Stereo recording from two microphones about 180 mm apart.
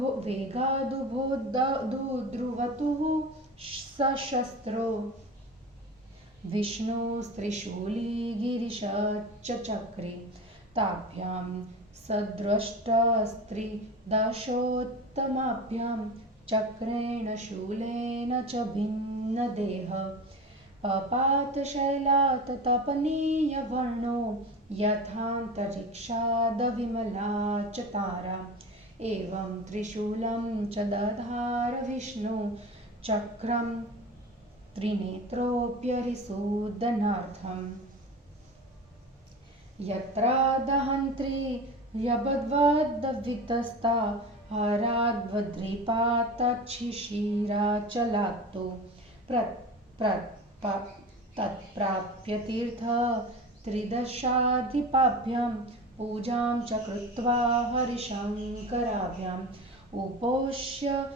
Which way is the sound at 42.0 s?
35° right (ahead or behind).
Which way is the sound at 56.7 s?
35° right (ahead or behind).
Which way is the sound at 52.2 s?
30° right (ahead or behind).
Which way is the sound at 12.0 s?
35° right (ahead or behind).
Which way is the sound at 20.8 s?
35° right (ahead or behind).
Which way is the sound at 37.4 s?
35° right (ahead or behind).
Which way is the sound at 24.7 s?
35° right (ahead or behind).